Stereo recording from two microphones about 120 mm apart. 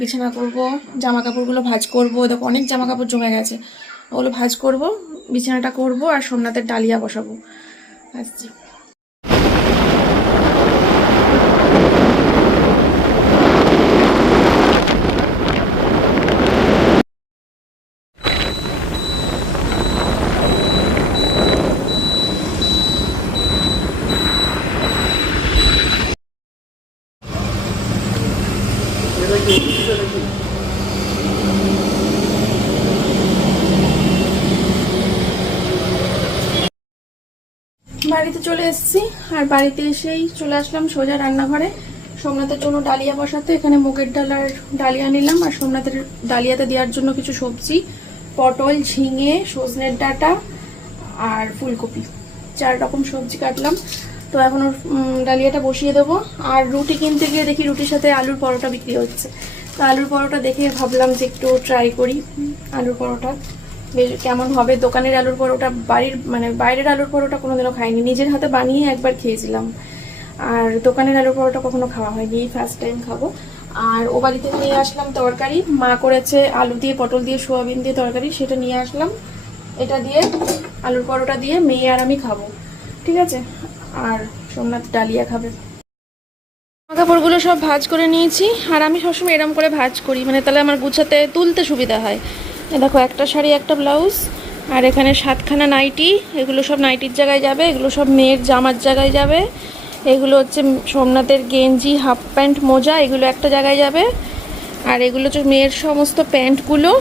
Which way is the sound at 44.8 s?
20° left (ahead or behind).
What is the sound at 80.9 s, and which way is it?
Speech, 15° left (ahead or behind).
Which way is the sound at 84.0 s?
15° left (ahead or behind).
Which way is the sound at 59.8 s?
20° left (ahead or behind).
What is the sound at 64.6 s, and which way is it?
A woman's voice, 15° left (ahead or behind).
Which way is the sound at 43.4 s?
35° left (ahead or behind).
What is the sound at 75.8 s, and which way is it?
A woman's voice, 20° left (ahead or behind).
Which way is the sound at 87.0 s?
Centre (ahead or behind).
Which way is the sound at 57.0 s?
20° left (ahead or behind).